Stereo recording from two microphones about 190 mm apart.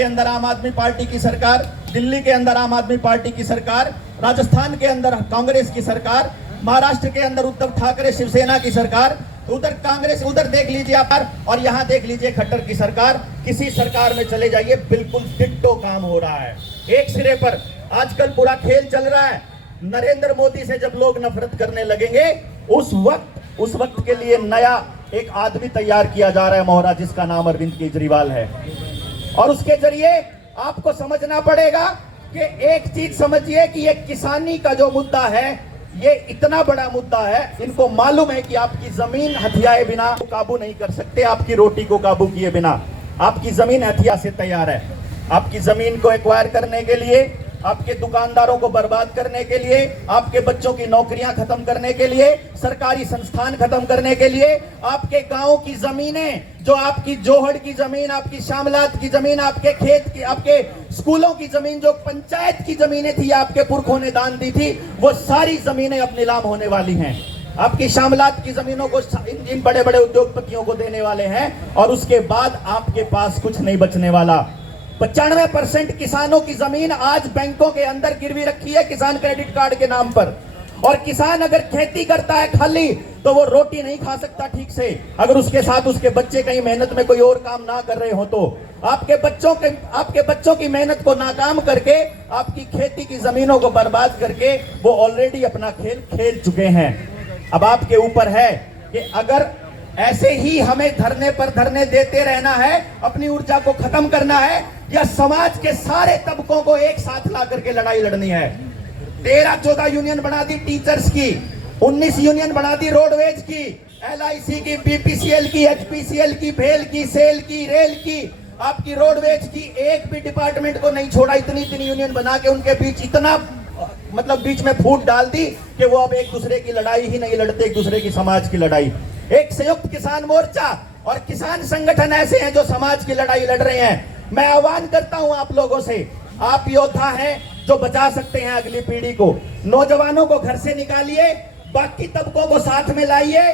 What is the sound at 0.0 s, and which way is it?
A man's voice, 35° right (ahead or behind).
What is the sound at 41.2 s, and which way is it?
Speech, centre (ahead or behind).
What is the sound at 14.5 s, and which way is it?
A man's voice, 55° right (ahead or behind).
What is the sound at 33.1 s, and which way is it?
A man's voice, 25° left (ahead or behind).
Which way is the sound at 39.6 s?
15° left (ahead or behind).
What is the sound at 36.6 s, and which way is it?
A man's voice, 20° left (ahead or behind).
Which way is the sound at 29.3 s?
20° left (ahead or behind).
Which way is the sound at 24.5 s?
10° left (ahead or behind).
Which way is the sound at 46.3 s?
Centre (ahead or behind).